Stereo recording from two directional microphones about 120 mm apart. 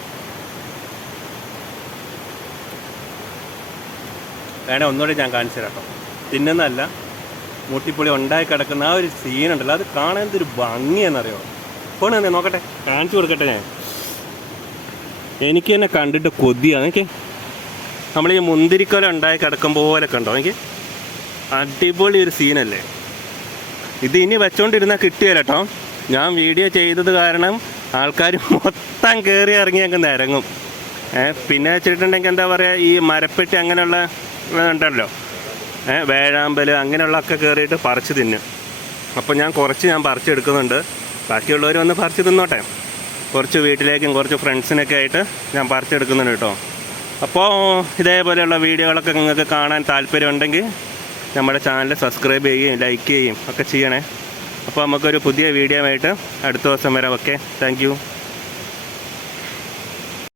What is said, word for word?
വേണേൽ ഒന്നുകൂടി ഞാൻ കാണിച്ചു തരാം കേട്ടോ. തിന്നുന്നതല്ല, മൂട്ടിപ്പൊളി ഉണ്ടായി കിടക്കുന്ന ആ ഒരു സീനുണ്ടല്ലോ, അത് കാണാൻ എന്തൊരു ഭംഗിയെന്നറിയോ. ഫോൺ തന്നെ നോക്കട്ടെ, കാണിച്ചു കൊടുക്കട്ടെ. ഞാൻ എനിക്ക് തന്നെ കണ്ടിട്ട് കൊതിയാണ്. എനിക്ക് നമ്മൾ ഈ മുന്തിരിക്കൊല ഉണ്ടായി കിടക്കും പോലെ കണ്ടോ, എനിക്ക് അടിപൊളി ഒരു സീനല്ലേ ഇത്. ഇനി വെച്ചോണ്ടിരുന്നാൽ കിട്ടിയല്ല കേട്ടോ. ഞാൻ വീഡിയോ ചെയ്തത് കാരണം ആൾക്കാർ മൊത്തം കയറി ഇറങ്ങി അങ്ങ് നിരങ്ങും. പിന്നെ വെച്ചിട്ടുണ്ടെങ്കിൽ എന്താ പറയുക, ഈ മരപ്പെട്ടി അങ്ങനെയുള്ള ഉണ്ടല്ലോ, വേഴാമ്പൽ അങ്ങനെയുള്ളതൊക്കെ കയറിയിട്ട് പറിച്ച് തിന്നും. അപ്പോൾ ഞാൻ കുറച്ച് ഞാൻ പറിച്ചെടുക്കുന്നുണ്ട്, ബാക്കിയുള്ളവർ വന്ന് പറിച്ച് തിന്നോട്ടെ. കുറച്ച് വീട്ടിലേക്കും കുറച്ച് ഫ്രണ്ട്സിനൊക്കെ ആയിട്ട് ഞാൻ പറിച്ചെടുക്കുന്നുണ്ട് കേട്ടോ. അപ്പോൾ ഇതേപോലെയുള്ള വീഡിയോകളൊക്കെ നിങ്ങൾക്ക് കാണാൻ താല്പര്യമുണ്ടെങ്കിൽ നമ്മുടെ ചാനൽ സബ്സ്ക്രൈബ് ചെയ്യുകയും ലൈക്ക് ചെയ്യുകയും ഒക്കെ ചെയ്യണേ. അപ്പോൾ നമുക്കൊരു പുതിയ വീഡിയോ ആയിട്ട് അടുത്ത ദിവസം വരാം. Okay, thank you.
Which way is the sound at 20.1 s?
30° left (ahead or behind).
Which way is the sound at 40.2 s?
25° left (ahead or behind).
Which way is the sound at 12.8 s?
60° left (ahead or behind).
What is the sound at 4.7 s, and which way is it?
Speech, 15° left (ahead or behind).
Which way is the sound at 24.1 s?
30° left (ahead or behind).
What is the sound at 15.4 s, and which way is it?
Speech, 50° left (ahead or behind).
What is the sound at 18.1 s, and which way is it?
Speech, 35° left (ahead or behind).